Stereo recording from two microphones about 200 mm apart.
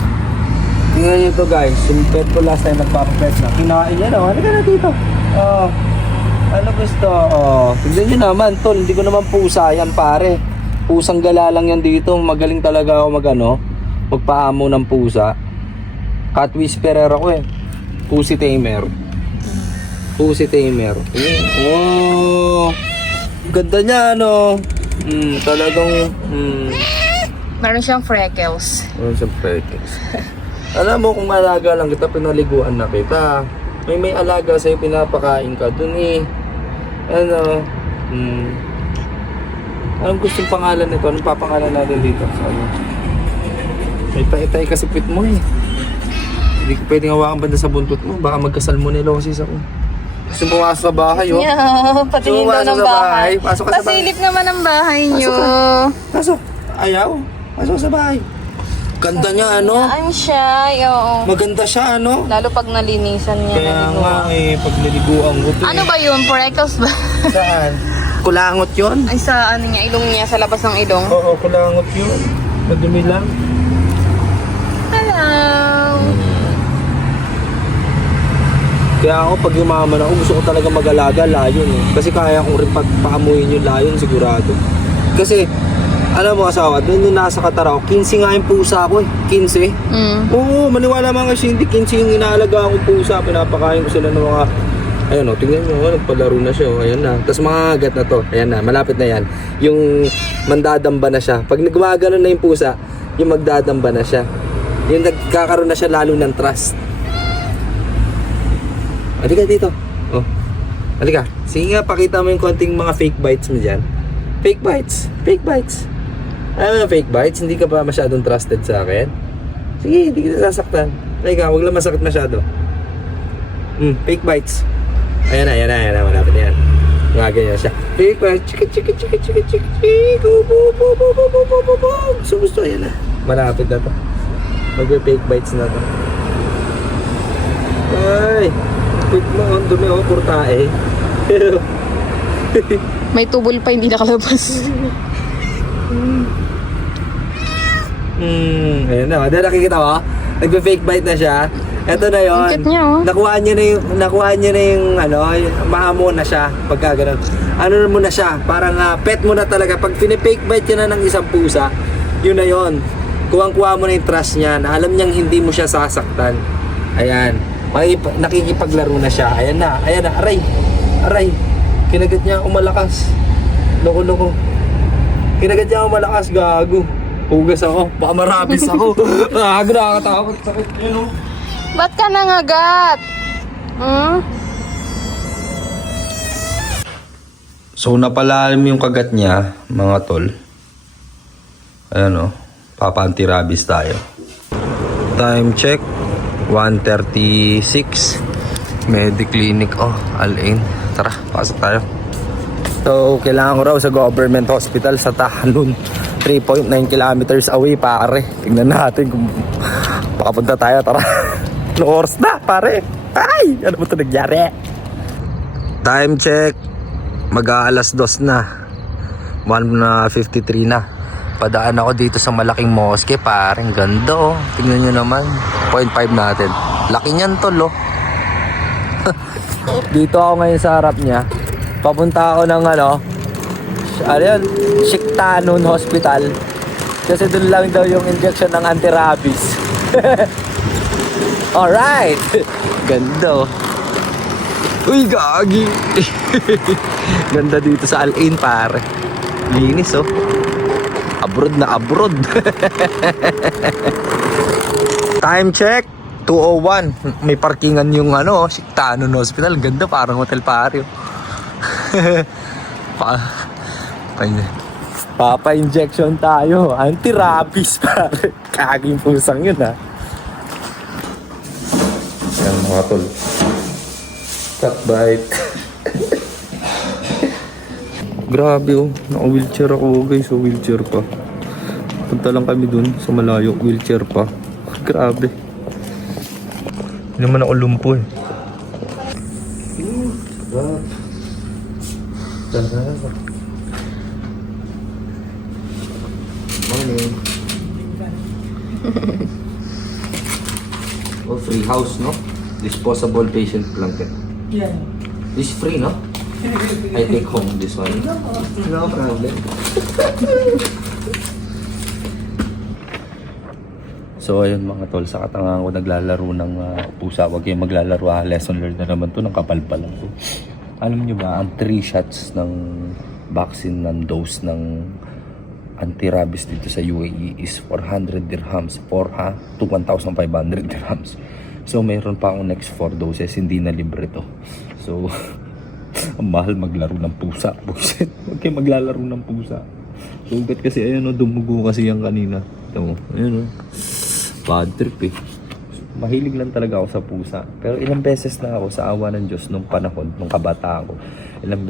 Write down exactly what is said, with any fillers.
Tingnan nyo to guys, yung pet ko last time nagpapapet na. Kinain niya na, ano ka na dito? Oh, ano gusto? Oh, tignan nyo naman tol, hindi ko naman pusa yan pare. Pusang gala lang yan dito, magaling talaga ako mag ano, magpaamo ng pusa. Cat whisperer ako eh. Pussy tamer. Pussy tamer. Oh, ganda niya ano. Hmm, talagang hmm. Meron siyang freckles. Meron siyang freckles. Alam mo kung alaga lang kita, pinaliguan na kita. May may alaga sa'yo, pinapakain ka dun eh. Ano? Hmm. Anong gustong pangalan nito? Anong papangalan natin dito? So, ano? May tay-tay kasi pit mo eh. Hindi ko pwedeng hawakan banda sa buntot mo. Baka magkasalmonellosis ako. Gusto mo pumasok sa bahay oh. Yeah, patingin daw ng bahay. Pasok ka sa bahay. Pasilip naman ang bahay nyo. Pasok. Ayaw. Pasok sa bahay. Ganda niya, ano? Ang siya, oo. Maganda siya, ano? Lalo pag nalinisan niya. Kaya nga, eh, pag naliguan ko to. Ano eh. Ba yun? Freckles ba? Saan? Kulangot yun? Ay, sa ano niya, ilong niya, sa labas ng ilong? Oo, kulangot yun. Madumi lang. Hello! Kaya ako, pag yumaman ako, gusto ko talaga mag-alaga layon eh. Kasi kaya kong rin paamuin yung layon, sigurado. Kasi, alam mo asawa, doon nung nasa Qatar ako, quince nga yung pusa ko eh. quince? Mm. Oo, maniwala mga kasi hindi quince yung inaalaga akong pusa. Pinapakain ko sila ng mga, ayun o, tingnan nyo, nagpalaro na siya o, ayan na. Tapos mga agat na to, ayan na, malapit na yan. Yung mandadamba na siya. Pag gumagano na yung pusa, yung magdadamba na siya. Yung nagkakaroon na siya lalo ng trust. Halika dito. Oh. Halika. Sige nga, pakita mo yung konting mga fake bites mo dyan. Fake bites. Fake bites. Ano fake bites? Hindi ka pa masyadong trusted sa akin? Sige, hindi kita sasaktan. Halika, huwag lang masakit masyado. Hmm, fake bites. Ayan na, ayan na, ayan na. Malapit na yan. Nga ganyan siya. Fake bites. Chika, chika, chika, chika, chika, chika. So gusto, ayan na. Malapit na to. Mag-fake bites na to. Ay! Pit mo, ang dumi ako, kurtae. May tubol pa, hindi nakalabas. Hmm, ayun na. Dahil nakikita mo, nagpe-fake bite na siya. Ito na yun. Niya, oh. Nakuha niya na yung, nakuha niya na yung, ano, maamo na siya. Pagka ganun. Ano mo na siya, parang uh, pet mo na talaga. Pag pinipake bite niya na ng isang pusa, yun na yun. Kuwang-kuha mo na yung trust niya, na alam niyang hindi mo siya sasaktan. Ayan. Nakikipaglaro na siya. Ayan na, ayan na. Aray, aray. Kinagat niya ako malakas. Loko-loko. Kinagat niya ako malakas, gago. Hugas ako. Baka marabis ako. Gago, nakakatakot. Sakit yun, oh. Ba't ka nangagat? Hmm? So, napalalim yung kagat niya, mga tol. Ayan o, papa-anti-rabies tayo. Time check, one thirty-six. Mediclinic, oh, Al-Ain. Tara, pasok tayo. So, kailangan ko raw sa government hospital sa Tahnun. three point nine kilometers away, pare. Tingnan natin kung makapunta tayo, tara. No oras na, pare. Ay, ano ba ito nagyari? Time check, mag-aalas dos na. one fifty-three na. Padaan ako dito sa malaking mosque, pare. Ang ganda, oh. Tingnan nyo naman. point five natin. Laki niyan, tol, oh. Dito ako ngayon sa harap niya. Papunta ako ng ano, ano yun, Shiktanun Hospital. Kasi doon lang daw yung injection ng anti-rabies. Alright. Ganda. Uy, gagi. Ganda dito sa Al-Ain, pare. Linis, oh. Abroad na abroad. Time check, two oh one. May parkingan yung ano, Shiktanun Hospital. Ganda, parang hotel, pare. pa Papa-injection tayo. Anti-rabies, pare. Kaging pusang yun, ha. Yan, mga tol. Cat bite. Grabe, oh. Naka-wheelchair ako, guys. So, wheelchair pa. Punta lang kami dun sa malayo. Wheelchair pa. Grabe. Hindi naman ako lumpo, eh. Morning. Oh, free house, no? Disposable patient blanket. Yeah. This is free, no? I take home this one. No problem. So ayun mga tol, sa katangahan ko naglalaro ng uh, pusa. Huwag kayong maglalaro, ah. Lesson learned na naman to, ng kapalpal ko. Alam nyo ba, ang three shots ng vaccine ng dose ng anti-rabies dito sa U A E is four hundred dirhams, four ha, to one thousand five hundred dirhams. So mayroon pa akong next four doses, hindi na libre to. So ang mahal maglaro ng pusa. Buset, huwag kayo maglalaro ng pusa. Sugat kasi, ayun o, dumugo kasi yan kanina. Ito mo, ayun o, bad trip eh. Mahilig lang talaga ako sa pusa. Pero ilang beses na ako sa awa ng Diyos nung panahon, nung kabataan ko. Ilang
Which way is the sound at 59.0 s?
50° left (ahead or behind).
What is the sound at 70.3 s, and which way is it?
Speech, 15° left (ahead or behind).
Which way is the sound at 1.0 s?
5° left (ahead or behind).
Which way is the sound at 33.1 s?
15° left (ahead or behind).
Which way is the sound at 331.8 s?
10° left (ahead or behind).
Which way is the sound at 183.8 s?
10° left (ahead or behind).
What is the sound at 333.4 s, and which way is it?
Speech, 50° left (ahead or behind).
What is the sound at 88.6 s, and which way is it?
Speech, 20° left (ahead or behind).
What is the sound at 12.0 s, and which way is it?
Speech, 10° left (ahead or behind).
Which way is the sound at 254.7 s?
Centre (ahead or behind).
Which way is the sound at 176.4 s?
35° left (ahead or behind).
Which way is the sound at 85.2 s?
5° left (ahead or behind).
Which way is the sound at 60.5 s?
5° right (ahead or behind).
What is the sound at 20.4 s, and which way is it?
Speech, 55° left (ahead or behind).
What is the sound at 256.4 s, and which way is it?
Speech, 15° left (ahead or behind).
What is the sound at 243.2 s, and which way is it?
Speech, 10° right (ahead or behind).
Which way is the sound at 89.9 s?
20° left (ahead or behind).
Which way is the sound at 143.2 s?
20° left (ahead or behind).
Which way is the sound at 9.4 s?
15° left (ahead or behind).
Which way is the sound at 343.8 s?
30° left (ahead or behind).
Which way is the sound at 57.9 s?
35° left (ahead or behind).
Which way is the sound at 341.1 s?
15° left (ahead or behind).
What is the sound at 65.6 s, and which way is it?
Speech, 15° left (ahead or behind).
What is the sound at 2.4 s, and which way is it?
Speech, centre (ahead or behind).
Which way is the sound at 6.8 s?
Centre (ahead or behind).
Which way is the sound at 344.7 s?
50° left (ahead or behind).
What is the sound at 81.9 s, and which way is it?
Speech, centre (ahead or behind).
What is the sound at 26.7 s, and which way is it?
Speech, 50° left (ahead or behind).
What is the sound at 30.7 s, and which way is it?
Speech, centre (ahead or behind).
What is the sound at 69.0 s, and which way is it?
Speech, 15° left (ahead or behind).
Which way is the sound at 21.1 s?
Centre (ahead or behind).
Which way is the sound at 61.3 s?
30° left (ahead or behind).